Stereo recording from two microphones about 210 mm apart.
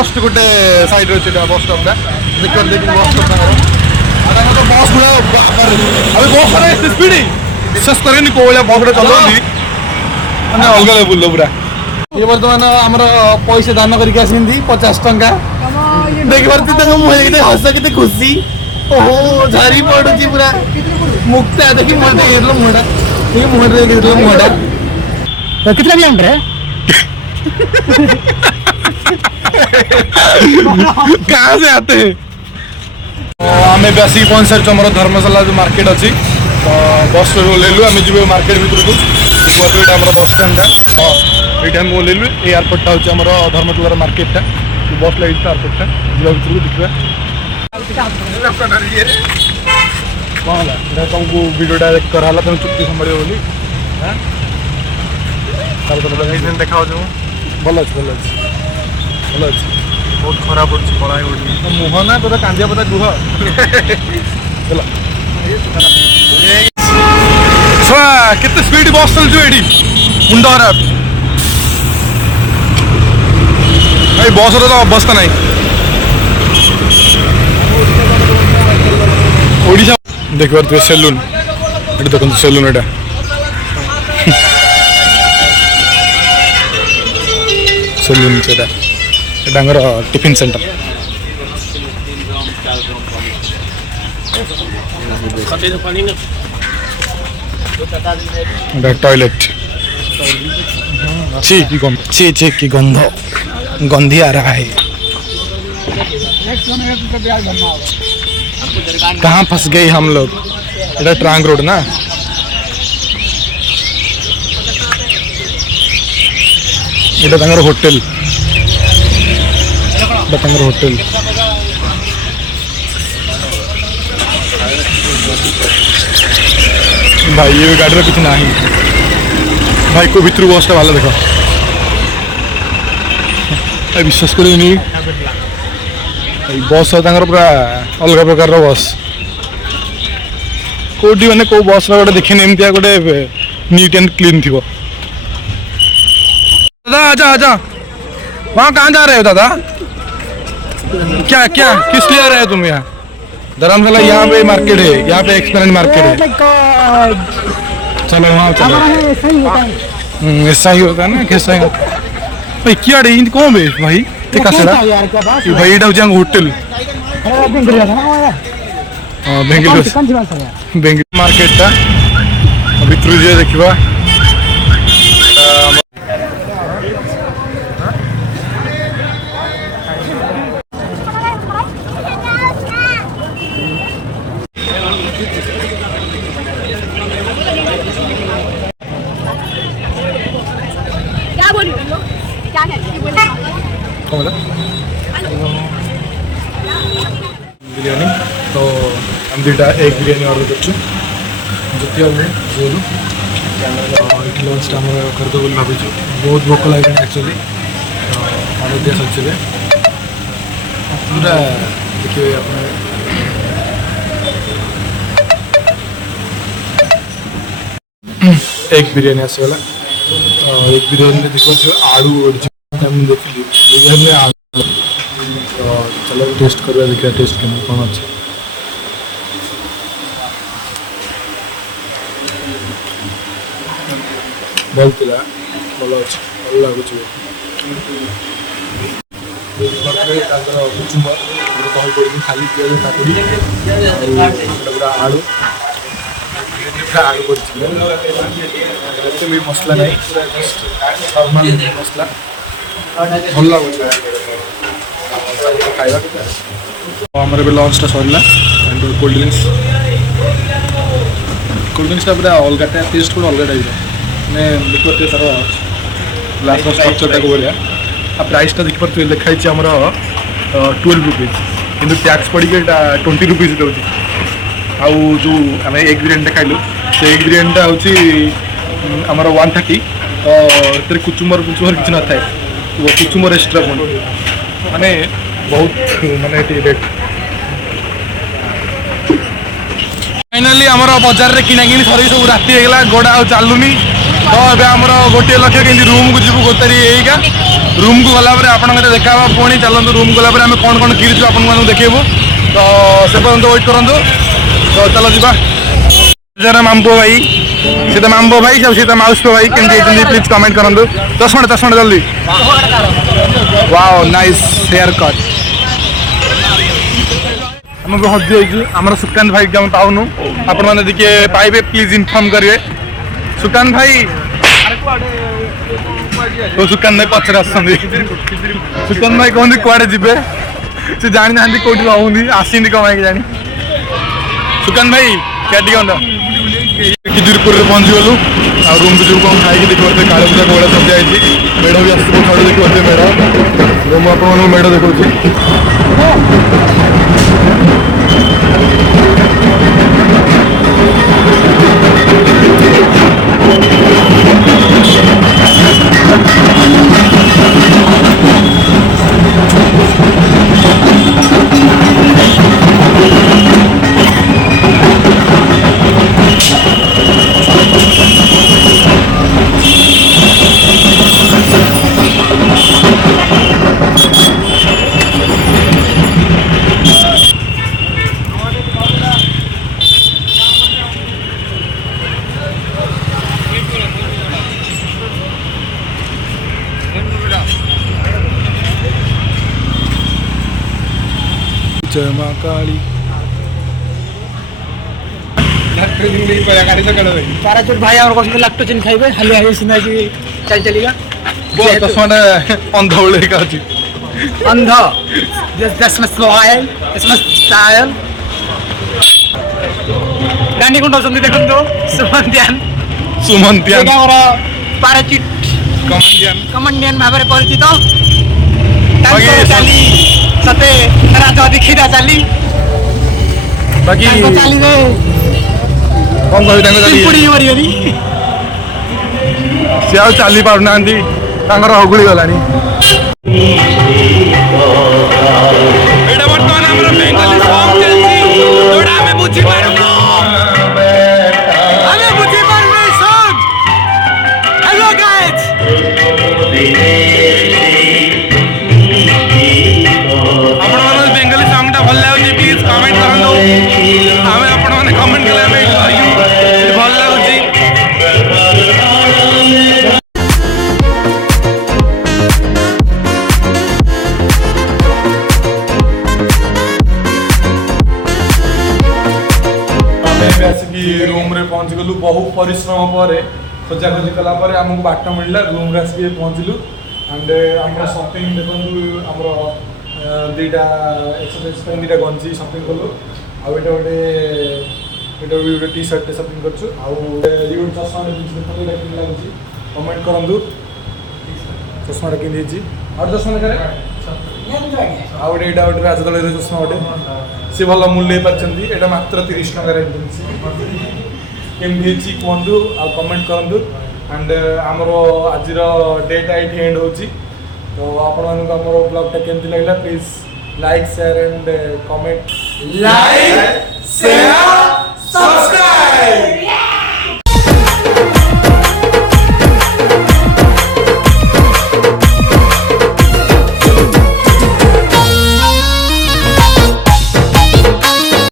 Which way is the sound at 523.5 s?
Centre (ahead or behind).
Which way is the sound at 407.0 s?
15° right (ahead or behind).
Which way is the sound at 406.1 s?
35° right (ahead or behind).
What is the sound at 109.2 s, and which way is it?
Speech, 20° right (ahead or behind).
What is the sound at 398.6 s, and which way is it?
A man's voice, 45° right (ahead or behind).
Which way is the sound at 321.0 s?
5° right (ahead or behind).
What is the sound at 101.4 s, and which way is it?
Speech, 10° right (ahead or behind).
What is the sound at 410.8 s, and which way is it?
Speech, 10° right (ahead or behind).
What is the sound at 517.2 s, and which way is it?
Music of bollywood, centre (ahead or behind).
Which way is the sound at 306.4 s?
10° right (ahead or behind).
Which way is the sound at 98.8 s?
10° right (ahead or behind).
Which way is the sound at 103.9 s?
20° right (ahead or behind).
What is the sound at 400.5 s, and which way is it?
Speech, 15° right (ahead or behind).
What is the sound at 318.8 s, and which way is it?
A man's voice, 10° right (ahead or behind).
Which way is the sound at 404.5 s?
15° right (ahead or behind).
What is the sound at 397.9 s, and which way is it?
Speech, 15° right (ahead or behind).